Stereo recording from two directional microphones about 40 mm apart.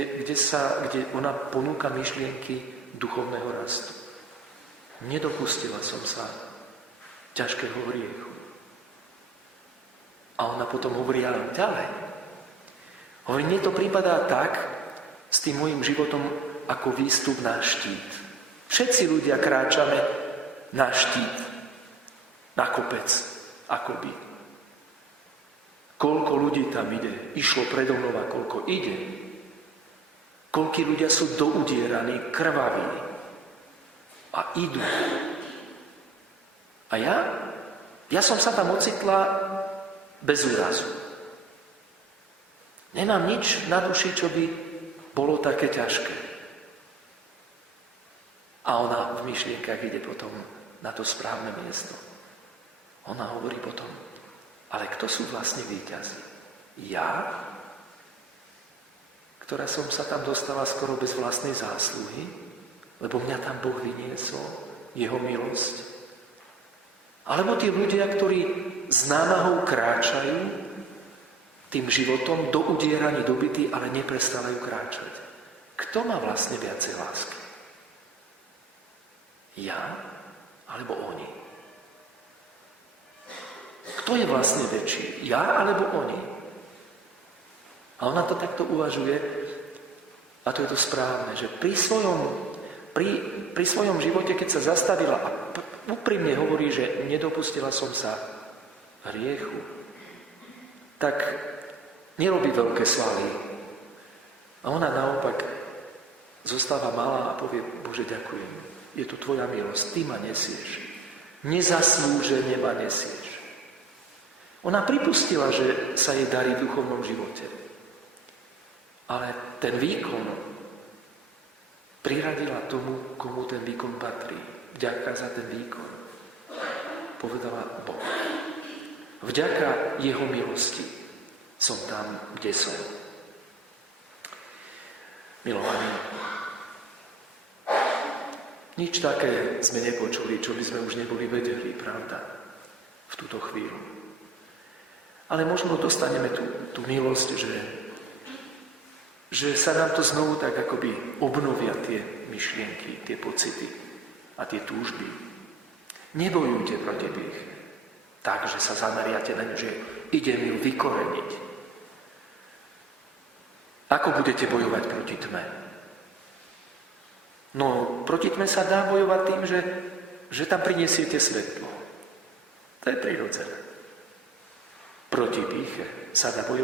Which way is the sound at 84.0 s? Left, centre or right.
Right.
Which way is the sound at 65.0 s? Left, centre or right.
Right.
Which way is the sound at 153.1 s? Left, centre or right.
Right.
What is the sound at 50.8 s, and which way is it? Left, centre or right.
A man's voice, right.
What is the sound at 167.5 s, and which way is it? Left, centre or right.
Speech, right.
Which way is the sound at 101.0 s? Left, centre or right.
Right.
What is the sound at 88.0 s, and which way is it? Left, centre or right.
Speech, right.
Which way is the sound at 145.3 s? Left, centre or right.
Right.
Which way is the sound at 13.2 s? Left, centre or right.
Right.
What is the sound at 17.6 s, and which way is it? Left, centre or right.
A man's voice, right.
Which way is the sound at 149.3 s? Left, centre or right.
Right.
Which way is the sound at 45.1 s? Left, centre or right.
Right.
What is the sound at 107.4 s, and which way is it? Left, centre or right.
A man's voice, right.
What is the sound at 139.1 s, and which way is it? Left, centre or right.
A man's voice, right.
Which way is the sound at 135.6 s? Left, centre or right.
Left.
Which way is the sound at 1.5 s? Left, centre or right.
Right.